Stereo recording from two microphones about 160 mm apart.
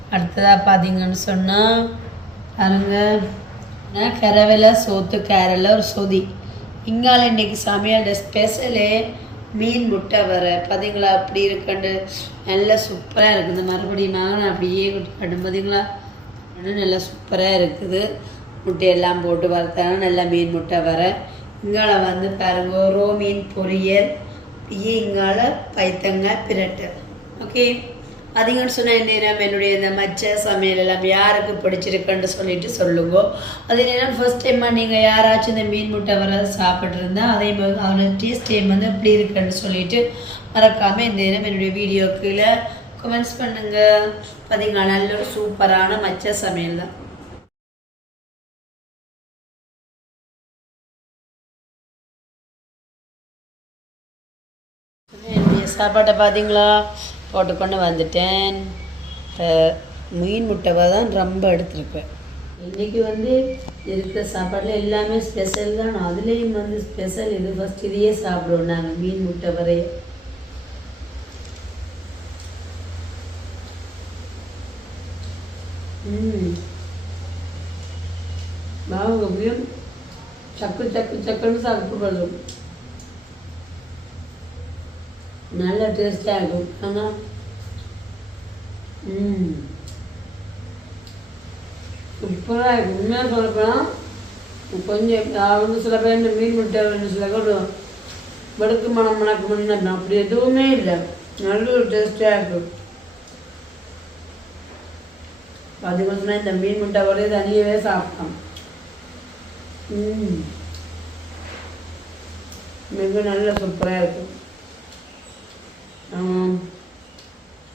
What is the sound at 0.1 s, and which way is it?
A woman's voice, 90° right.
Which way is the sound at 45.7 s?
90° right.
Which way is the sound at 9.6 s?
90° right.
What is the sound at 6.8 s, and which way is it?
A woman's voice, 55° right (ahead or behind).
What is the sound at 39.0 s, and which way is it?
A woman's voice, 90° right.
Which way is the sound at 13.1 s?
90° right.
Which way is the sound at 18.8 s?
60° right (ahead or behind).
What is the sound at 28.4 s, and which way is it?
A woman's voice, 90° right.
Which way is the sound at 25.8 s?
90° right.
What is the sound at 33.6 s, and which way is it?
A woman's voice, 90° right.